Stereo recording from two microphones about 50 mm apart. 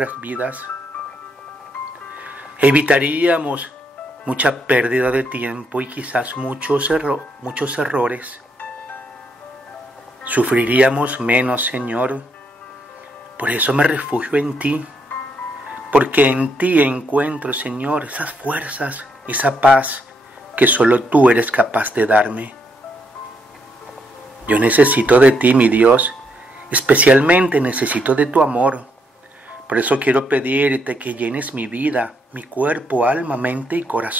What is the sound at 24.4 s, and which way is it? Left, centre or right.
Speech, right.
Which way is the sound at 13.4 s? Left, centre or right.
Right.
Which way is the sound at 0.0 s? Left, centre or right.
Right.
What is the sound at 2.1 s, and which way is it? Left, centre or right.
Speech, right.